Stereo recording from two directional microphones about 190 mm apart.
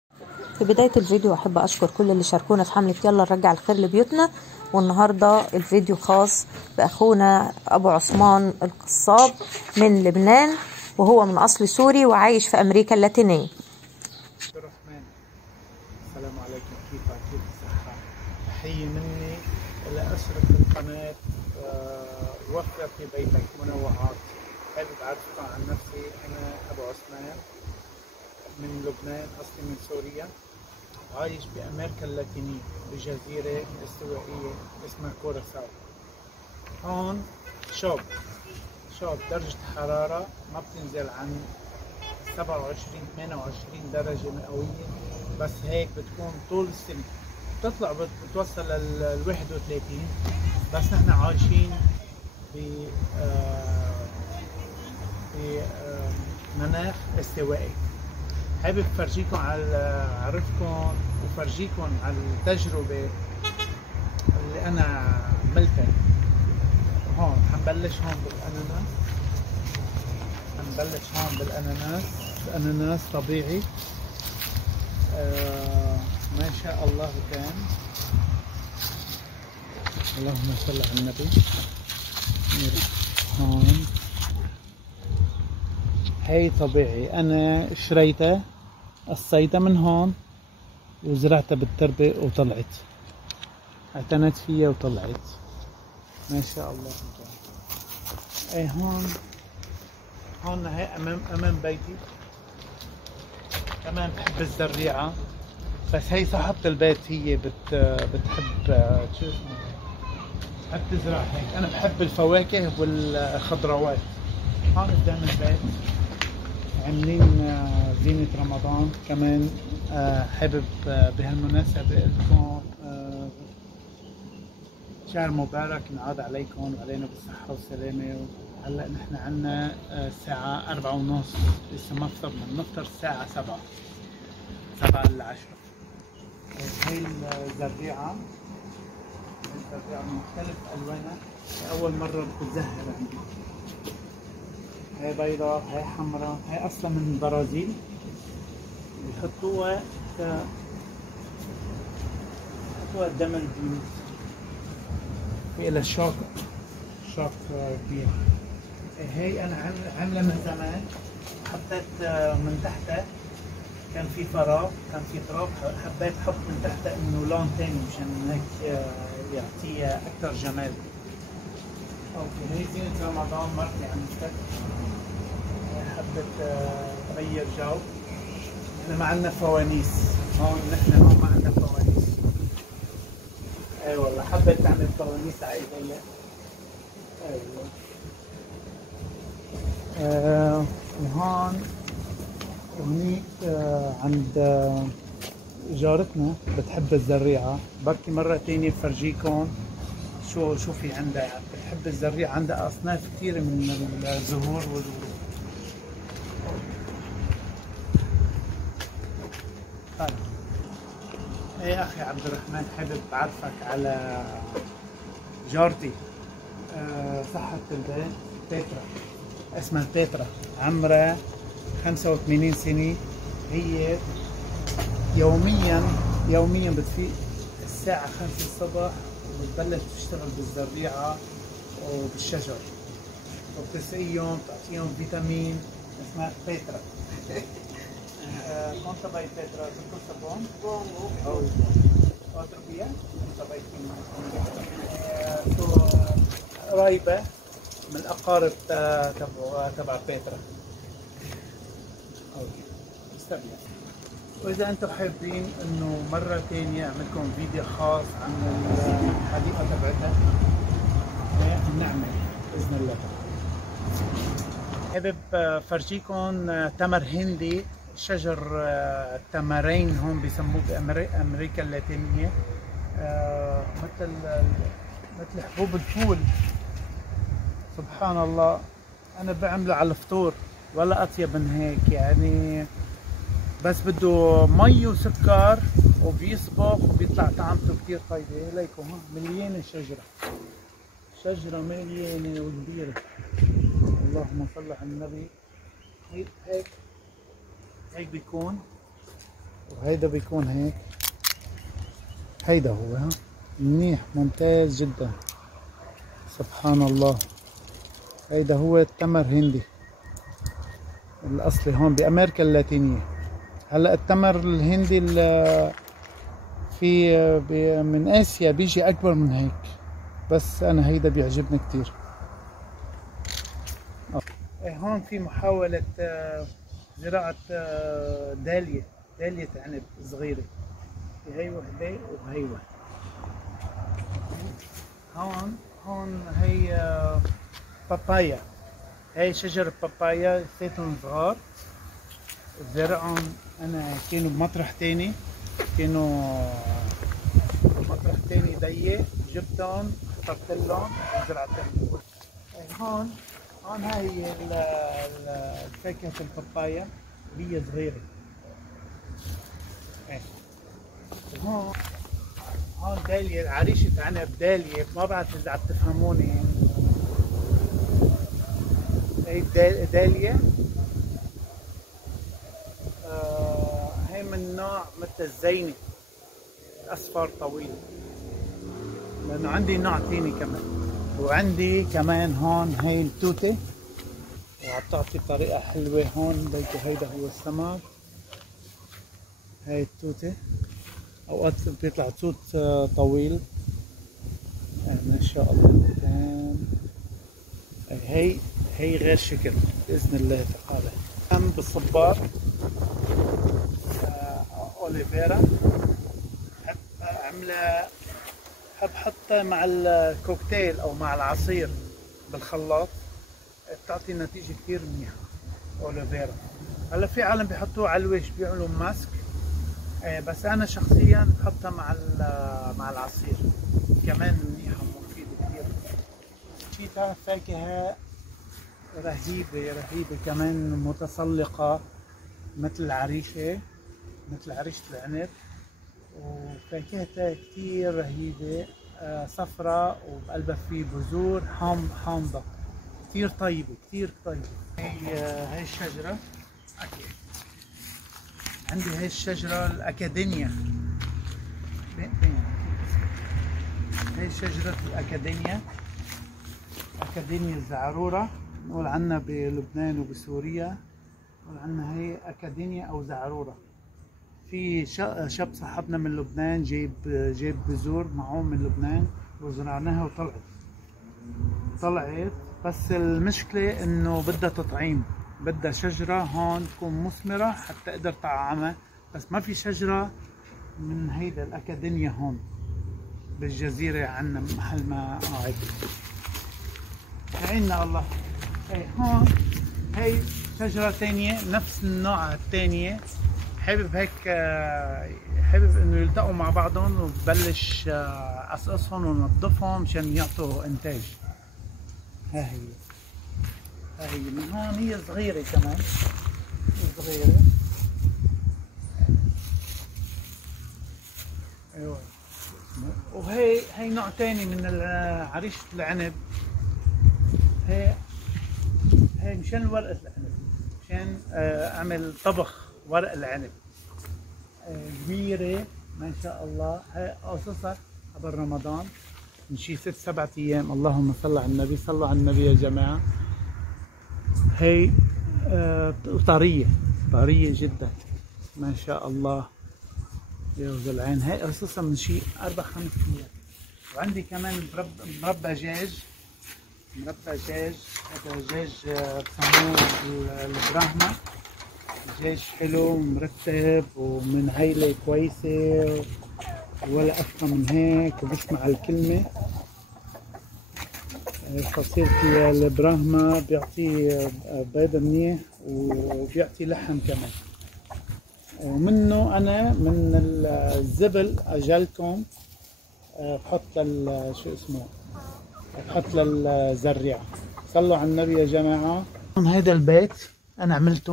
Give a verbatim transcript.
في بداية الفيديو أحب أشكر كل اللي شاركونا في حملة يلا نرجع الخير لبيوتنا. والنهاردة الفيديو خاص بأخونا أبو عثمان القصاب من لبنان، وهو من أصل سوري وعايش في أمريكا اللاتينية. الرحمن السلام عليكم، كيفك؟ كيف الصحة؟ تحية مني لأشرف القناة وفر في بيتك منوعات. حابب أعرفكم عن نفسي، أنا أبو عثمان من لبنان، أصلي من سوريا، عايش بأمريكا اللاتينية بجزيرة استوائية اسمها كوراساو. هون شاب شاب درجة حرارة ما بتنزل عن سبعة وعشرين ثمانية وعشرين درجة مئوية، بس هيك بتكون طول السنة، بتطلع بتوصل لل واحد وثلاثين، بس نحن عايشين ب بمناخ استوائي. حابب فرجيكم على عرفكم وفرجيكم على التجربة اللي أنا عملتها. هون حنبلش هون بالأناناس، حنبلش هون بالأناناس، الأناناس طبيعي آه ما شاء الله كان. اللهم صل على النبي. هون هي طبيعي، أنا شريتها قصيتها من هون وزرعتها بالتربة وطلعت، اعتنيت فيها وطلعت ما شاء الله. اي هون هون هي امام امام بيتي، كمان بحب الزريعة، بس هي صاحبة البيت هي بت بتحب شو اسمه بتحب تزرع هيك. انا بحب الفواكه والخضروات. هون قدام البيت عاملين زينة رمضان كمان. حابب بهالمناسبة اقول لكم شهر مبارك ينعاد عليكم وعلينا بالصحة والسلامة. هلا نحن عنا الساعة أربعة ونص، لسه ما فطرنا، بنفطر الساعة سبعة سبعة للعشرة. هي الزريعة الزريعة مختلف ألوانها، أول مرة بتتزهر عندي. هي بيضاء، هي حمراء، هي أصلا من البرازيل، بيحطوها ك بيحطوها قدام البيوت، في إلها شوك شوك كبير. هي أنا عاملة من زمان، حطيت من تحتها كان في فراغ، كان في تراب، حبيت أحط من تحتها إنه لون تاني مشان هيك يعطيها أكثر جمال. أوكي، هي زينة رمضان مرتي عملتها، حبيت أغير جو. إحنا ما عندنا فوانيس هون، نحن هون ما عندنا فوانيس. اي والله حبيت تعمل فوانيس عائلية. ايوه. آه وهون وهنيك آه عند آه جارتنا بتحب الزريعة، بركي مرة تانية بفرجيكم شو شو في عندها. يعني بتحب الزريعة، عندها أصناف كثيرة من الزهور والورود. طيب يا أخي عبد الرحمن، حابب أعرفك على جارتي أه صحة البيت بيترا، اسمها بيترا، عمرها خمسة وثمانين سنة. هي يوميا يوميا بتفيق الساعة خمسة الصبح وبتبلش تشتغل بالزريعة وبالشجر وبتسقيهم، بتعطيهم فيتامين. اسمها بيترا. ¿Cuánto va a ir Petra? ¿Tú sabón? Pongo. ¿Otro día? ¿Cuánto va a ir? قريبة من الأقارب تبع تبع بيترا. أوكي. استبيع. وإذا أنتم حابين إنه مرة ثانية أعملكم فيديو خاص عن الحديقة تبعتها، نعمل بإذن الله. حابب فرجيكم تمر هندي، شجر التمرين هون بيسموه بأمريكا اللاتينية، مثل مثل حبوب الفول. سبحان الله، أنا بعمله على الفطور ولا أطيب من هيك يعني، بس بده مي وسكر وبيصبغ وبيطلع طعمته كثير طيبة. هيكم مليانة شجرة. شجرة مليانة وكبيرة. اللهم صل على النبي. هيك هيك بيكون، وهيدا بيكون هيك. هيدا هو ها منيح ممتاز جدا. سبحان الله. هيدا هو التمر هندي الاصلي هون بامريكا اللاتينية. هلا التمر الهندي في من اسيا بيجي اكبر من هيك، بس انا هيدا بيعجبني كتير. هون في محاولة زراعة دالية، دالية عنب صغيرة. هي وحدة وهي وحدة. هون هون هي بابايا، هي شجرة بابايا اثنين صغار. زرعهم انا كانوا بمطرح تاني، كانوا مطرح تاني ضيق، جبتهم حطيت لهم وزرعتهم. هون هون هاي الفاكهة البابايا هي صغيرة. هون هون دالية، عريشة عنب دالية، ما بعرف إذا عم تفهموني. هي دالية، آه هي من نوع مثل الزينة أصفر طويل، لأنه عندي نوع ثاني كمان. وعندي كمان هون هي التوتة، وعم تعطي طريقة حلوة. هون بيجي هيدا هو السمك، هاي التوتة اوقات بيطلع توت طويل. ما شاء الله. هي هي غير شكل باذن الله تعالى. هم بالصبار اوليفيرا، بحب اعملها، بحب احطها مع الكوكتيل او مع العصير بالخلاط، بتعطي نتيجة كثير منيحة. اوليفيرا هلا في عالم بيحطوه على الوجه بيعملوا ماسك، بس انا شخصيا بحطها مع مع العصير، كمان منيحه ومفيده كثير. شيتا فاكهه رهيبه رهيبه كمان متسلقه، مثل العريشه، مثل عريشه العنب، وفاكهتها كثير رهيبه، صفراء وبقلبها في بذور حامضه، كثير طيبه كثير طيبه. هي هي الشجره عندي، هاي الشجرة الأكاديميا، هاي شجرة الأكاديميا، أكاديميا الزعرورة نقول عنها بلبنان وبسوريا، نقول عنها هي أكاديميا أو زعرورة. في شاب صاحبنا من لبنان جايب جايب بذور معه من لبنان وزرعناها وطلعت طلعت بس المشكلة إنه بدها تطعيم، بدها شجرة هون تكون مثمرة حتى اقدر طعمها، بس ما في شجرة من هيدا الأكاديميا هون بالجزيرة عنا محل ما قاعد. عنا الله. هي هون هي شجرة ثانية نفس النوع الثانية، حابب هيك حابب انه يلتقوا مع بعضهم وببلش اقصقصهم ونظفهم مشان يعطوا انتاج. ها هي ها هي من هون، هي صغيرة كمان صغيرة. ايوه. وهي هي نوع ثاني من عريشة العنب، هي هي مشان ورقة العنب، مشان اعمل طبخ ورق العنب. كبيرة ما شاء الله، هي قصصت قبل رمضان من شي ست سبعة ايام. اللهم صل على النبي، صلوا على النبي يا جماعة. هي طرية طرية جدا ما شاء الله يا ولد العين. هي قصصها من شي أربع خمس ايام. وعندي كمان مربى دجاج، مربى دجاج، هذا دجاج بسموه البراهما، دجاج حلو ومرتب ومن عيلة كويسة ولا أفخم من هيك وبسمع الكلمة. فصيلة البراهما بيعطي بيض منيح وبيعطي لحم كمان. ومنه أنا من الزبل أجلكم بحط لل شو اسمه بحط للزريعة. صلوا على النبي يا جماعة. هيدا البيت أنا عملته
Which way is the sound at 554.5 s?
35° left (ahead or behind).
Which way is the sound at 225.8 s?
Centre (ahead or behind).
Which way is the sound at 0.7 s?
30° left (ahead or behind).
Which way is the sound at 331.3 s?
5° left (ahead or behind).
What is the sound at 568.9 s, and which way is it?
Speech, 30° left (ahead or behind).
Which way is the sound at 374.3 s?
15° right (ahead or behind).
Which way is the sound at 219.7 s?
25° left (ahead or behind).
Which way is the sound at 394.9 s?
35° right (ahead or behind).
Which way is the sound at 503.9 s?
Centre (ahead or behind).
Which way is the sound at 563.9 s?
15° left (ahead or behind).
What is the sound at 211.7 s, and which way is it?
Speech, centre (ahead or behind).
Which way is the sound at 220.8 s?
50° left (ahead or behind).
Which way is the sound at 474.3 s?
10° left (ahead or behind).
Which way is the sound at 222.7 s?
45° left (ahead or behind).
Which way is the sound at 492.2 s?
Centre (ahead or behind).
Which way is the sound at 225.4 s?
15° left (ahead or behind).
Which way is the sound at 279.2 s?
15° right (ahead or behind).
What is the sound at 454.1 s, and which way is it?
Speech, 15° left (ahead or behind).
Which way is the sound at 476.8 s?
15° left (ahead or behind).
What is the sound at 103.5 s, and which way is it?
Vehicle, 5° left (ahead or behind).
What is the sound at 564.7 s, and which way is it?
Speech, 30° left (ahead or behind).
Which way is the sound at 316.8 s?
30° right (ahead or behind).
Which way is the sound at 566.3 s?
40° left (ahead or behind).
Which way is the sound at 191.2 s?
Centre (ahead or behind).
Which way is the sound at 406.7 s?
40° left (ahead or behind).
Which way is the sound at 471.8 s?
15° left (ahead or behind).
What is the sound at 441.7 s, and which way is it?
Speech, 10° left (ahead or behind).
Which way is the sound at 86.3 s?
25° right (ahead or behind).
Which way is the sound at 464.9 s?
20° left (ahead or behind).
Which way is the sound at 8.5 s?
15° left (ahead or behind).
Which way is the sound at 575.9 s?
25° left (ahead or behind).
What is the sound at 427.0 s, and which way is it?
Speech, 30° left (ahead or behind).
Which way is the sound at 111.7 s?
20° left (ahead or behind).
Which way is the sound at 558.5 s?
35° left (ahead or behind).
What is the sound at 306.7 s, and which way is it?
Speech, 15° right (ahead or behind).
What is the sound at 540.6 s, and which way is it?
Speech, centre (ahead or behind).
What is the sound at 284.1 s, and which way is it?
Speech, centre (ahead or behind).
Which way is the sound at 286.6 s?
Centre (ahead or behind).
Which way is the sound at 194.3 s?
35° right (ahead or behind).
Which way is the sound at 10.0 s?
15° left (ahead or behind).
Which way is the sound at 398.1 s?
40° right (ahead or behind).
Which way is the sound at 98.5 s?
35° right (ahead or behind).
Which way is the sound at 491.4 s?
15° right (ahead or behind).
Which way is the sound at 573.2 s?
25° left (ahead or behind).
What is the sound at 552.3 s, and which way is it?
Speech, 30° left (ahead or behind).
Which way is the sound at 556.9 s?
50° left (ahead or behind).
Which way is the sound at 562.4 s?
35° left (ahead or behind).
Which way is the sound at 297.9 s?
15° right (ahead or behind).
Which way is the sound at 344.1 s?
35° left (ahead or behind).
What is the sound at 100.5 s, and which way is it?
Speech, centre (ahead or behind).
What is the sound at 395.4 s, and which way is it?
Speech, 35° right (ahead or behind).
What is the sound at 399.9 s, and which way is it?
Speech, 60° right (ahead or behind).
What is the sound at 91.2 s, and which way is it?
Speech, 35° right (ahead or behind).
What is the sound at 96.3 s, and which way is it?
Speech, 15° right (ahead or behind).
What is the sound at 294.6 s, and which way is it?
Speech, centre (ahead or behind).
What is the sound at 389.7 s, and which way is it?
Speech, 50° right (ahead or behind).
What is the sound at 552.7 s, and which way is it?
Speech, 55° left (ahead or behind).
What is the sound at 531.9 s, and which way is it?
Speech, 15° right (ahead or behind).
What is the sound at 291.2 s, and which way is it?
Speech, 30° right (ahead or behind).